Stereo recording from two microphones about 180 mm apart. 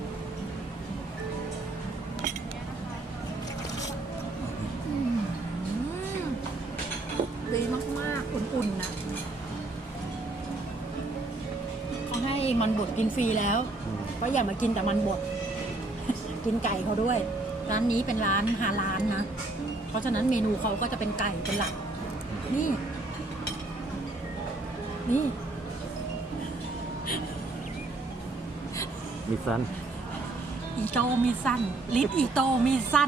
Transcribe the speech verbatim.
ดีมากๆอุ่นๆนะเขาให้มันบดกินฟรีแล้วก็อย่ามากินแต่มันบดกินไก่เขาด้วยร้านนี้เป็นร้านฮาลาลนะเพราะฉะนั้นเมนูเขาก็จะเป็นไก่เป็นหลักนี่นี่มีสั้นอีโตมีสั้นลิตอีโตมีสั้น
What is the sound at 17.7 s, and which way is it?
A woman's voice, 45° left (ahead or behind).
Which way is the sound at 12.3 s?
35° left (ahead or behind).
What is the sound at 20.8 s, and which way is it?
A woman's voice, 45° left (ahead or behind).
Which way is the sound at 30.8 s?
10° left (ahead or behind).